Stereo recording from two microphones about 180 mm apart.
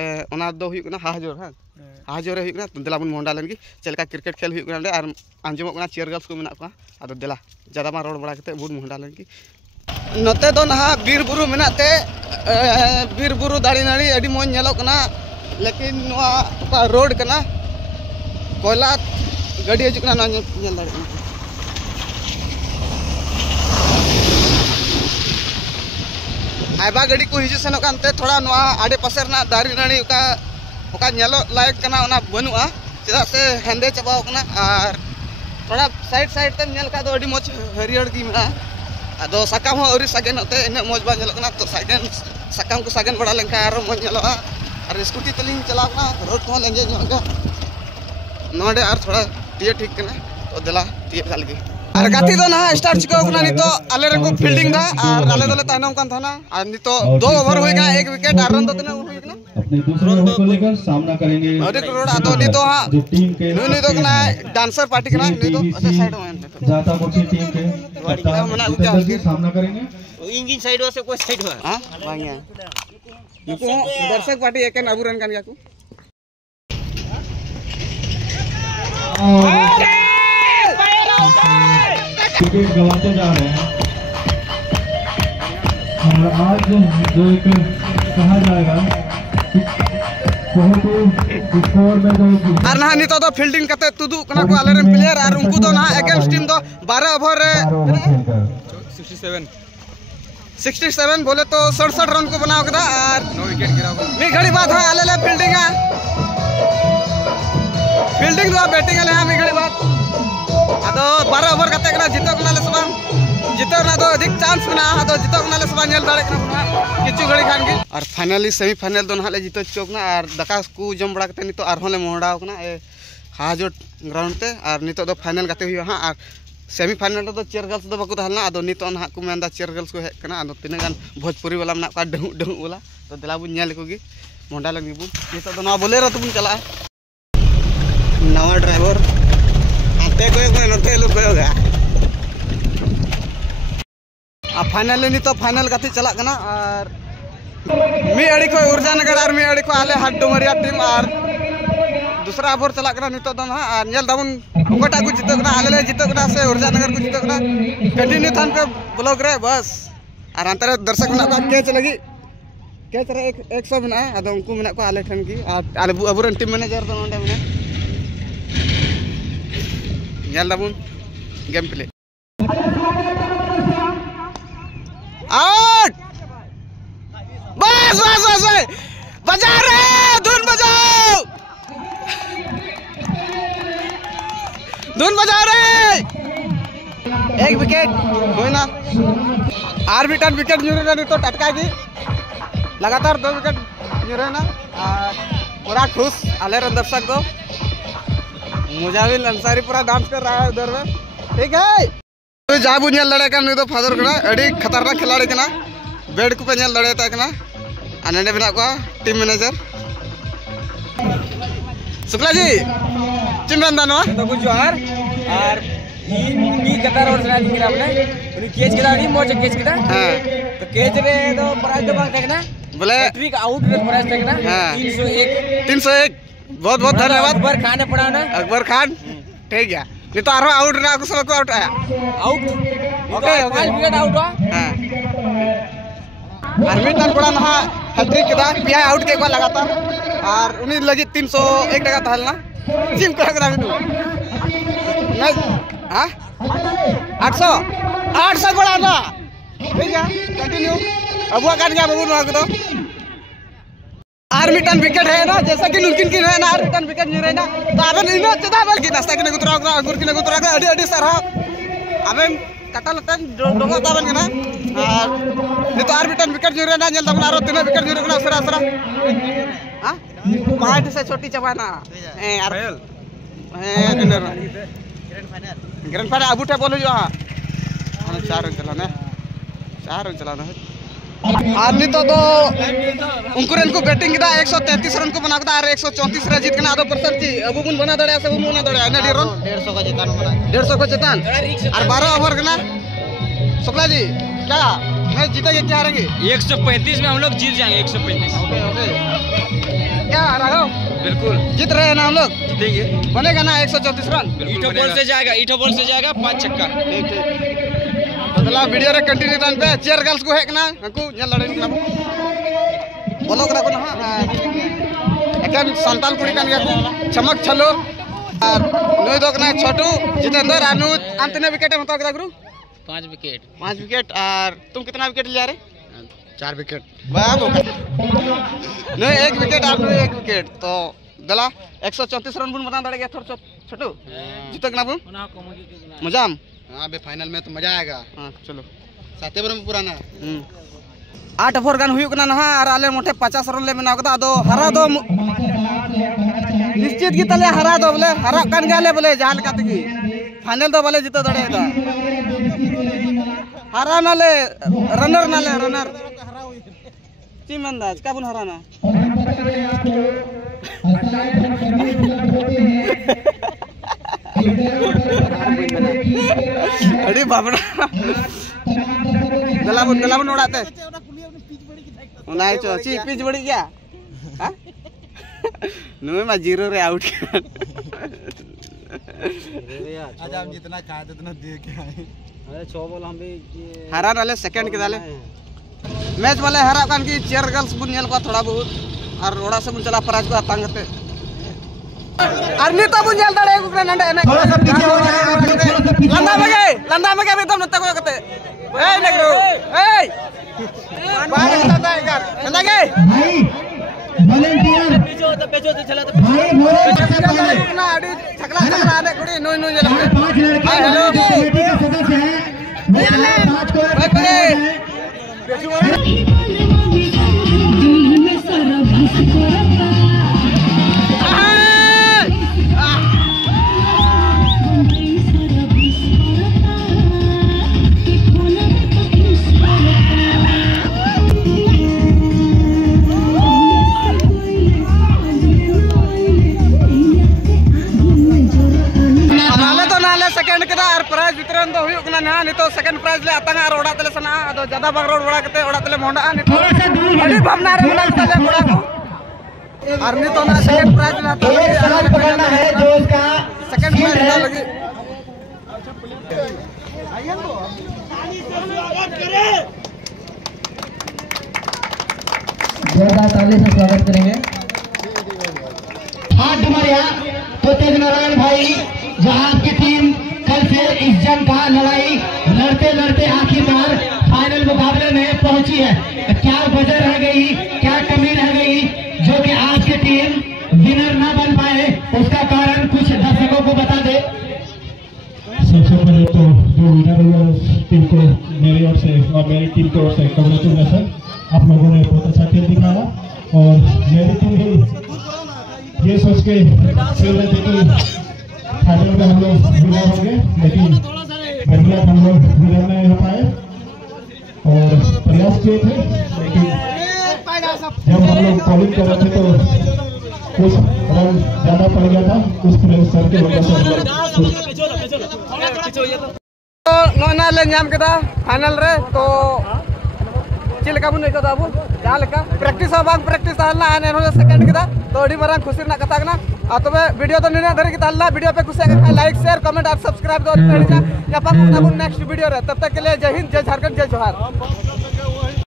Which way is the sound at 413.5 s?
60° left (ahead or behind).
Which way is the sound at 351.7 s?
50° left (ahead or behind).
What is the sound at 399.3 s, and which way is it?
Speech, 20° right (ahead or behind).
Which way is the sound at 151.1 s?
55° right (ahead or behind).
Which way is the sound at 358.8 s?
70° left (ahead or behind).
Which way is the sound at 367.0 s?
20° right (ahead or behind).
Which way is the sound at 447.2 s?
10° right (ahead or behind).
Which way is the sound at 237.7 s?
25° left (ahead or behind).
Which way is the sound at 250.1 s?
55° left (ahead or behind).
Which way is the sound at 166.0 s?
15° left (ahead or behind).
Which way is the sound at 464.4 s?
60° right (ahead or behind).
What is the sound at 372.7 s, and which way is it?
Speech, 15° right (ahead or behind).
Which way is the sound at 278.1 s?
Centre (ahead or behind).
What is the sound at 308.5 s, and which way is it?
A man's voice, 5° right (ahead or behind).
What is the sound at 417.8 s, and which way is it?
Music, 40° left (ahead or behind).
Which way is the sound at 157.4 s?
60° right (ahead or behind).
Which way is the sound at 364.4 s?
65° left (ahead or behind).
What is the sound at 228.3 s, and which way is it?
A man's voice, centre (ahead or behind).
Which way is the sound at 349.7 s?
50° left (ahead or behind).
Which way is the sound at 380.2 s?
20° left (ahead or behind).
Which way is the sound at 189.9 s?
5° right (ahead or behind).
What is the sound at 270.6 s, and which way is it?
A man's voice, 10° left (ahead or behind).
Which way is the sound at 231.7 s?
50° right (ahead or behind).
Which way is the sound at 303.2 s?
5° right (ahead or behind).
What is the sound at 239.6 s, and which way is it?
A man's voice, 20° left (ahead or behind).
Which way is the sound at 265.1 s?
30° right (ahead or behind).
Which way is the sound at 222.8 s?
Centre (ahead or behind).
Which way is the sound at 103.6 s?
20° right (ahead or behind).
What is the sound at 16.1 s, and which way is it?
Speech, 25° right (ahead or behind).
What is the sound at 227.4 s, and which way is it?
A man's voice, 25° right (ahead or behind).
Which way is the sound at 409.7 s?
60° left (ahead or behind).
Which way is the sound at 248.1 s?
5° right (ahead or behind).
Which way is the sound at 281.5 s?
20° right (ahead or behind).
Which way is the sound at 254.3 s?
Centre (ahead or behind).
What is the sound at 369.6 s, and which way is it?
A man's voice, 10° right (ahead or behind).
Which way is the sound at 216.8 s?
20° right (ahead or behind).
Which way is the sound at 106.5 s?
40° right (ahead or behind).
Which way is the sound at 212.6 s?
65° right (ahead or behind).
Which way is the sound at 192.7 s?
10° right (ahead or behind).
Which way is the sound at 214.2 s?
25° right (ahead or behind).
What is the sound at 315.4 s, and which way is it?
A man's voice, 15° right (ahead or behind).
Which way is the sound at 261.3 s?
40° right (ahead or behind).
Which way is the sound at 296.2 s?
20° right (ahead or behind).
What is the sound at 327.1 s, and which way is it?
Speech, 5° left (ahead or behind).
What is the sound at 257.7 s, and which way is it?
Speech, 5° right (ahead or behind).